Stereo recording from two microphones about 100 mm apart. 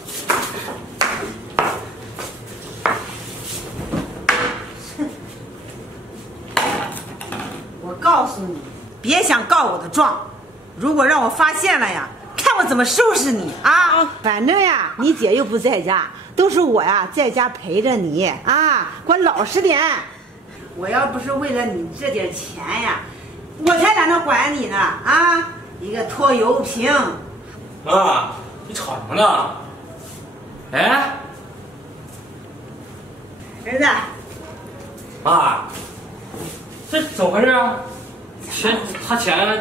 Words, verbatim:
我告诉你，别想告我的状，如果让我发现了呀，看我怎么收拾你啊！反正呀，你姐又不在家，都是我呀在家陪着你啊，管老实点。我要不是为了你这点钱呀，我才懒得管你呢啊！一个拖油瓶。妈，你吵什么呢？哎，儿子。妈，这怎么回事啊？钱，他钱。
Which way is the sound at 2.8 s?
5° right (ahead or behind).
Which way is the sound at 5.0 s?
5° right (ahead or behind).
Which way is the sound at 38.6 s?
15° right (ahead or behind).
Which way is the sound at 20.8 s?
15° right (ahead or behind).